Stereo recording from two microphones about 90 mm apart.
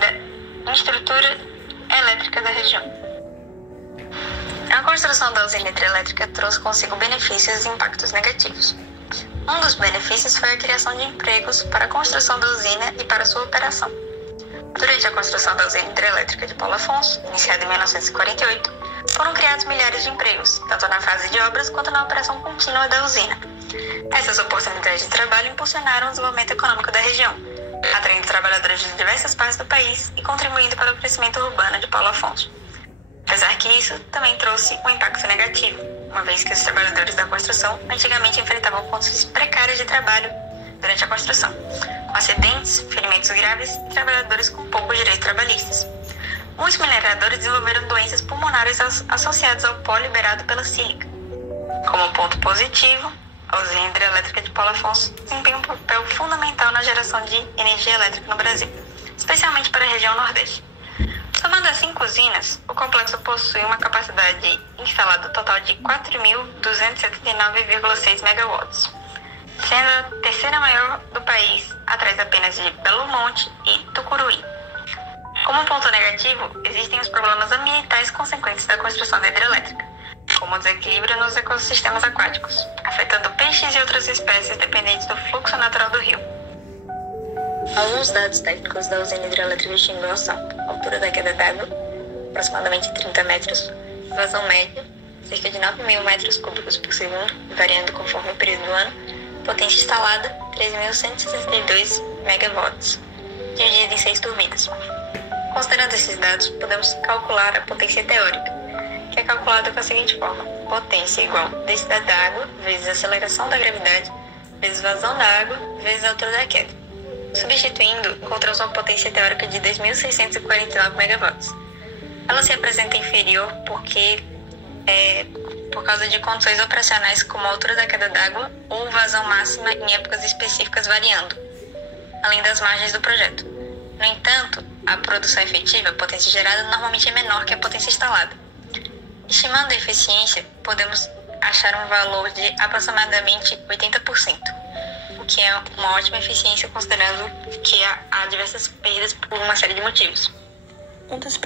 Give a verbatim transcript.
da estrutura elétrica da região. A construção da usina hidrelétrica trouxe consigo benefícios e impactos negativos. Um dos benefícios foi a criação de empregos para a construção da usina e para sua operação. Durante a construção da usina hidrelétrica de Paulo Afonso, iniciada em mil novecentos e quarenta e oito, foram criados milhares de empregos, tanto na fase de obras quanto na operação contínua da usina. Essas oportunidades de trabalho impulsionaram o desenvolvimento econômico da região, atraindo trabalhadores de diversas partes do país e contribuindo para o crescimento urbano de Paulo Afonso. Apesar que isso também trouxe um impacto negativo, uma vez que os trabalhadores da construção antigamente enfrentavam condições precárias de trabalho durante a construção, com acidentes, ferimentos graves e trabalhadores com poucos direitos trabalhistas. Muitos mineradores desenvolveram doenças pulmonares associadas ao pó liberado pela sílica. Como ponto positivo, a usina hidrelétrica de Paulo Afonso desempenha um papel fundamental na geração de energia elétrica no Brasil, especialmente para a região Nordeste. Somando as cinco usinas, o complexo possui uma capacidade instalada total de quatro mil duzentos e setenta e nove vírgula seis megawatts, sendo a terceira maior do país, atrás apenas de Belo Monte e Tucuruí. Como ponto negativo, existem os problemas ambientais consequentes da construção da hidrelétrica, como o desequilíbrio nos ecossistemas aquáticos, afetando peixes e outras espécies dependentes do fluxo natural do rio. Alguns dados técnicos da usina hidrelétrica de Timbó são: altura da queda d'água, aproximadamente trinta metros, vazão média, cerca de nove mil metros cúbicos por segundo, variando conforme o período do ano, potência instalada, três mil cento e sessenta e dois megawatts, dividido em seis turbinas. Considerando esses dados, podemos calcular a potência teórica, que é calculada da seguinte forma: potência igual a densidade da água vezes a aceleração da gravidade vezes vazão da água vezes a altura da queda. Substituindo, encontramos uma potência teórica de dois mil seiscentos e quarenta e nove megawatts. Ela se apresenta inferior porque, é, por causa de condições operacionais como a altura da queda d'água ou vazão máxima em épocas específicas variando, além das margens do projeto. No entanto, a produção efetiva, a potência gerada, normalmente é menor que a potência instalada. Estimando a eficiência, podemos achar um valor de aproximadamente oitenta por cento, o que é uma ótima eficiência considerando que há diversas perdas por uma série de motivos. Um dos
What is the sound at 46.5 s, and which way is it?
Speech, 20° right (ahead or behind).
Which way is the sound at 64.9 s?
25° right (ahead or behind).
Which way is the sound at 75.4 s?
20° right (ahead or behind).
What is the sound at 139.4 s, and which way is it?
A woman's voice, 20° right (ahead or behind).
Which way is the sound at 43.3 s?
25° right (ahead or behind).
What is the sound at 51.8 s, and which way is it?
Speech, 25° right (ahead or behind).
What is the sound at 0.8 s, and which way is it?
Speech, 25° right (ahead or behind).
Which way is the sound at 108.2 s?
25° right (ahead or behind).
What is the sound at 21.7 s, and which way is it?
A woman's voice, 25° right (ahead or behind).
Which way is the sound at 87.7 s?
20° right (ahead or behind).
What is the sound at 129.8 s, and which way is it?
A woman's voice, 20° right (ahead or behind).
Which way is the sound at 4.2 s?
25° right (ahead or behind).